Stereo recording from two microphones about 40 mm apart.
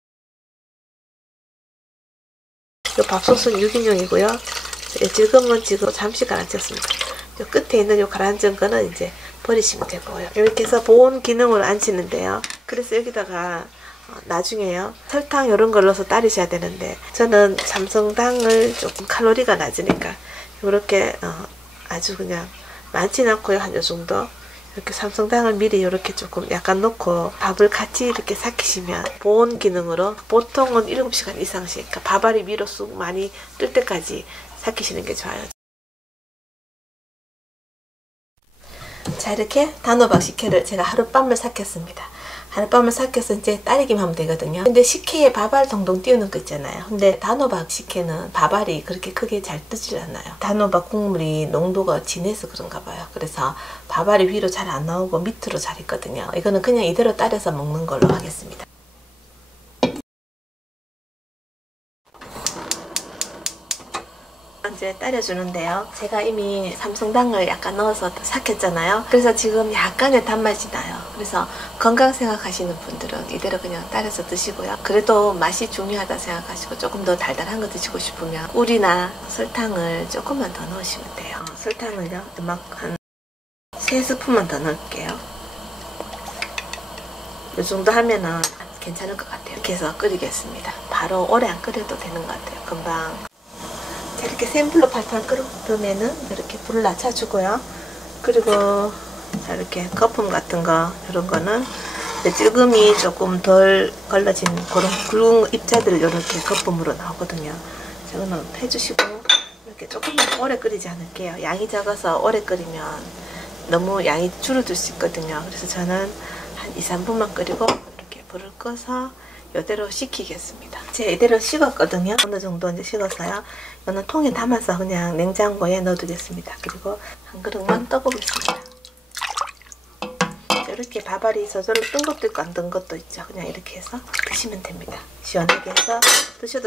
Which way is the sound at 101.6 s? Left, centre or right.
Centre.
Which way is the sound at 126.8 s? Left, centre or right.
Centre.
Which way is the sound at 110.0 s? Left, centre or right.
Centre.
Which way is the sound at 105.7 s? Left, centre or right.
Centre.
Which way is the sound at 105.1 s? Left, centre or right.
Centre.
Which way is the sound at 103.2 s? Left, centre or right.
Centre.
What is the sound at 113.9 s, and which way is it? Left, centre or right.
Speech, centre.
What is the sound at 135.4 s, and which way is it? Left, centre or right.
Speech, centre.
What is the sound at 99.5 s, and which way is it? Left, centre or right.
A woman's voice, centre.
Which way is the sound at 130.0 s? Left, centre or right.
Centre.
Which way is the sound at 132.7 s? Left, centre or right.
Left.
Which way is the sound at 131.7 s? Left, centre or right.
Centre.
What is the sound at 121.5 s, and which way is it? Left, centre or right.
Speech, centre.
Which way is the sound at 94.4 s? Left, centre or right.
Centre.